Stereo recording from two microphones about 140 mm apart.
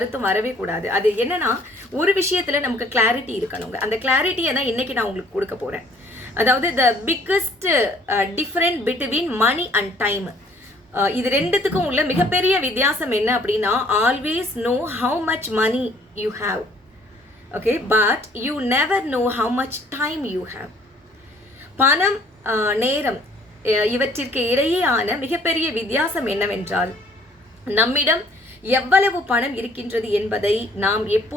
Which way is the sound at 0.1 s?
15° right (ahead or behind).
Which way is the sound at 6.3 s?
15° right (ahead or behind).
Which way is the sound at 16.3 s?
20° right (ahead or behind).